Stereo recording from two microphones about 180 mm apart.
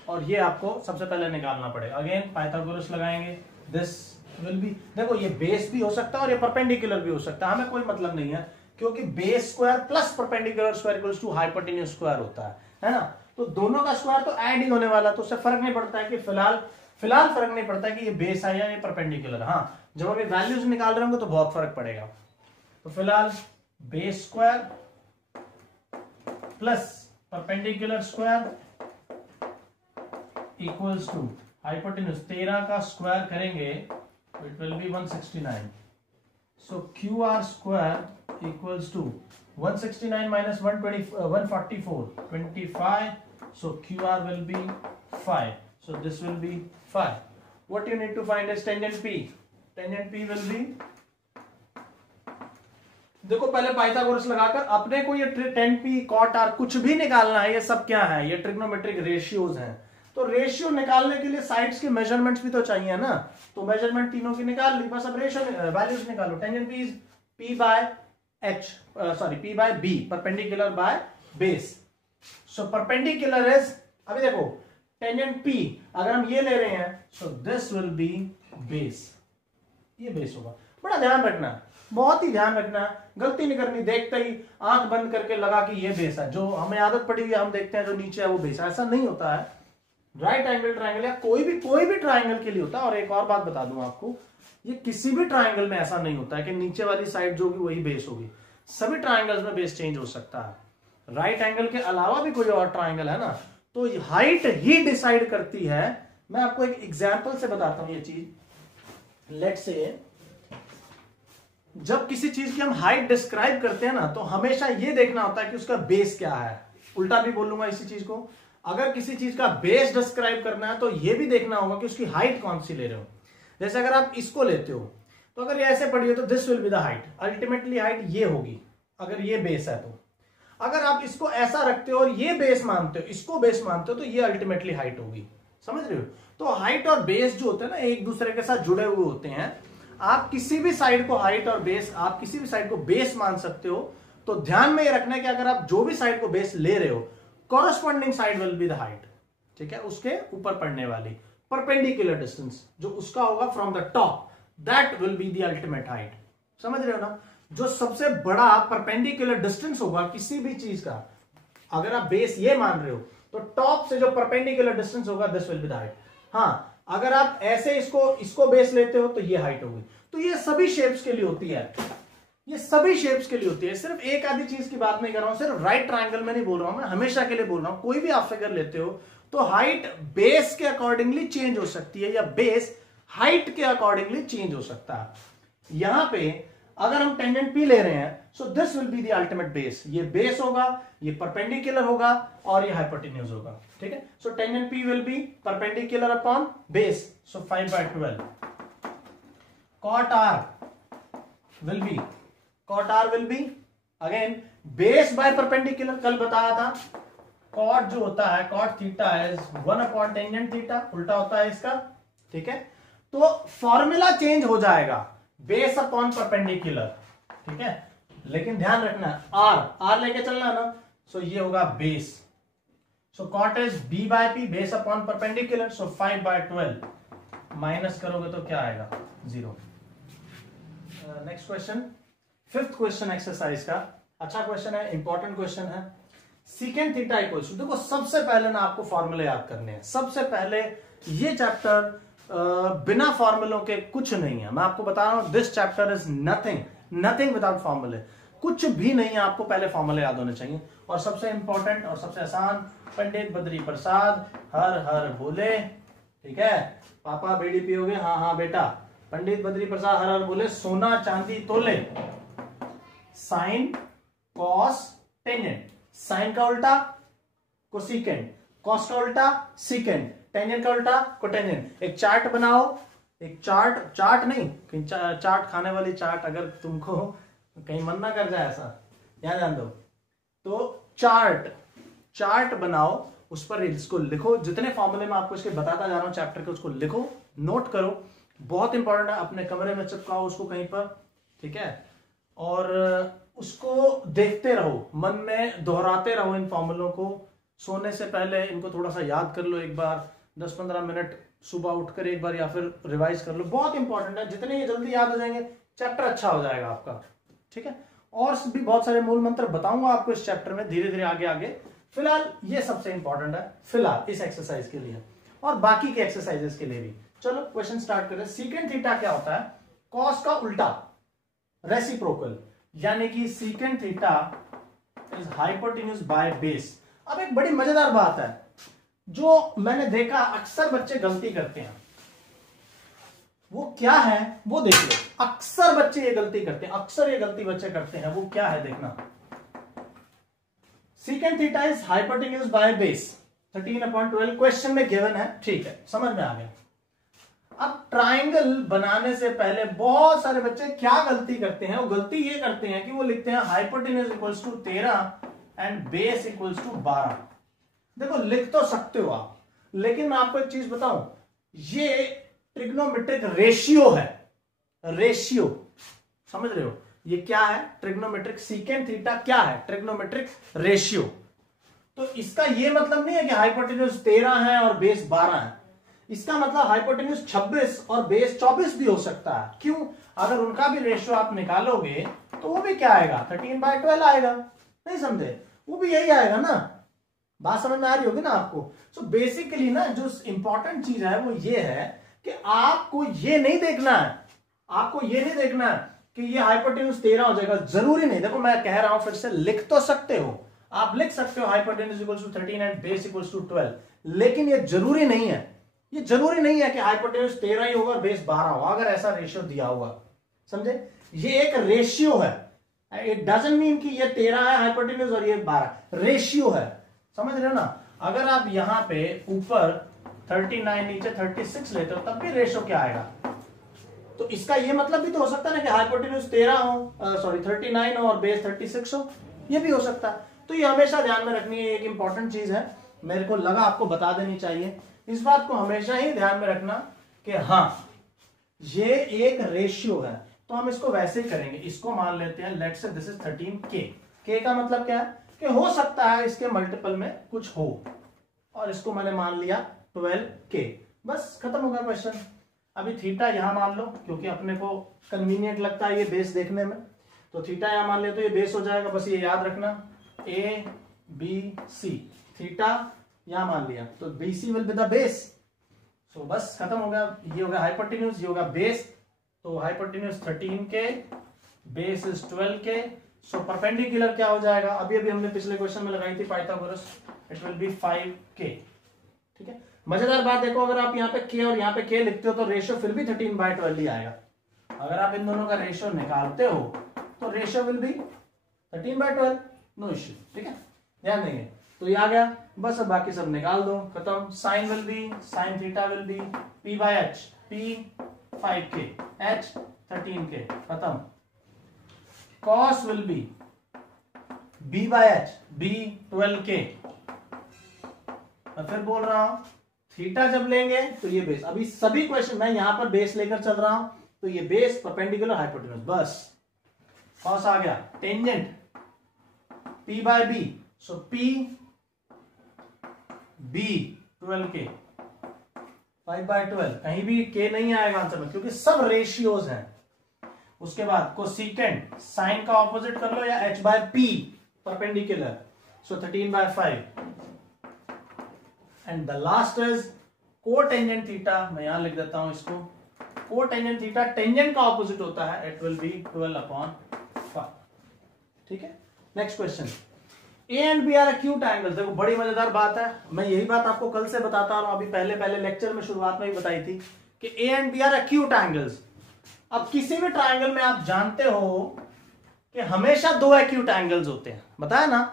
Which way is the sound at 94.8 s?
15° left (ahead or behind).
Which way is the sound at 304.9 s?
10° right (ahead or behind).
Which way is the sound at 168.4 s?
Centre (ahead or behind).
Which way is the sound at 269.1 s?
25° right (ahead or behind).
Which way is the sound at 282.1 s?
5° left (ahead or behind).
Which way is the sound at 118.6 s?
5° left (ahead or behind).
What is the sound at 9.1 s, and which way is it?
Speech, centre (ahead or behind).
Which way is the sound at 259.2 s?
10° right (ahead or behind).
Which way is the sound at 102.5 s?
Centre (ahead or behind).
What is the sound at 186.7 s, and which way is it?
Speech, centre (ahead or behind).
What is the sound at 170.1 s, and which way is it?
Speech, centre (ahead or behind).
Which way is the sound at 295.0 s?
10° left (ahead or behind).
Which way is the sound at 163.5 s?
5° left (ahead or behind).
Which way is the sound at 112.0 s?
Centre (ahead or behind).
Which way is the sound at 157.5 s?
10° left (ahead or behind).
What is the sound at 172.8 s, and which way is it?
Speech, 5° right (ahead or behind).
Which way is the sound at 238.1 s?
20° right (ahead or behind).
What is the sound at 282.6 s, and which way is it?
A man's voice, centre (ahead or behind).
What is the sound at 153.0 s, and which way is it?
Speech, 5° left (ahead or behind).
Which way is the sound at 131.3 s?
5° left (ahead or behind).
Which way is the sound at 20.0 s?
Centre (ahead or behind).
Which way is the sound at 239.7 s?
Centre (ahead or behind).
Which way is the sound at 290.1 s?
15° left (ahead or behind).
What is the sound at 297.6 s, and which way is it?
Speech, 5° left (ahead or behind).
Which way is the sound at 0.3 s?
10° right (ahead or behind).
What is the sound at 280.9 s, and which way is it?
Speech, 10° right (ahead or behind).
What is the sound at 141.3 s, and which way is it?
Speech, 5° left (ahead or behind).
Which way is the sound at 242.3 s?
5° left (ahead or behind).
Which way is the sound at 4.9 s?
Centre (ahead or behind).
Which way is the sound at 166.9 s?
Centre (ahead or behind).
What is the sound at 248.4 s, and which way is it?
Speech, 5° left (ahead or behind).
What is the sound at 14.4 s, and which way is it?
Speech, 5° left (ahead or behind).